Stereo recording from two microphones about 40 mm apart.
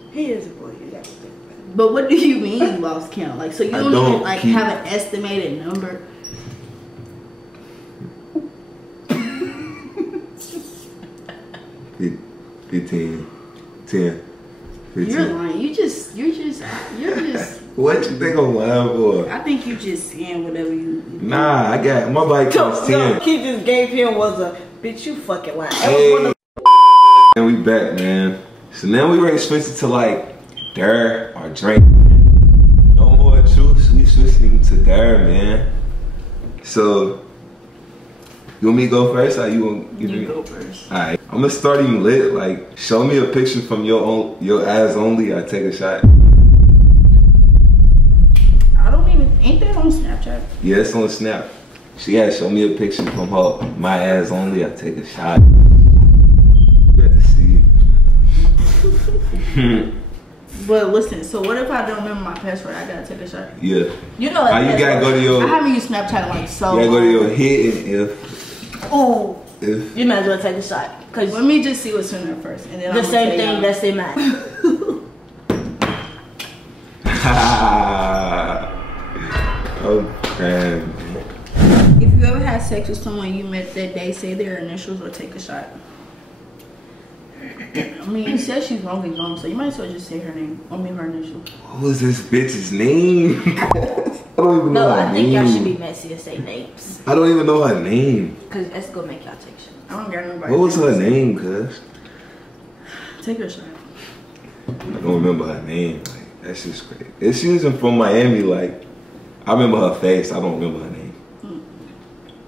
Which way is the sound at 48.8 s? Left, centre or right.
Centre.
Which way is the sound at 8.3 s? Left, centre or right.
Centre.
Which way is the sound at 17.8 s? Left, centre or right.
Centre.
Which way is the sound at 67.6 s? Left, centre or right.
Centre.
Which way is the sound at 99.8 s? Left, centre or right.
Centre.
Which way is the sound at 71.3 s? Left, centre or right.
Centre.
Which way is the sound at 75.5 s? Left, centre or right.
Right.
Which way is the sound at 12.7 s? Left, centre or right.
Centre.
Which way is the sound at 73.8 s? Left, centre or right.
Left.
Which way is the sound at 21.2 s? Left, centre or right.
Centre.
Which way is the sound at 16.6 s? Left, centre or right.
Centre.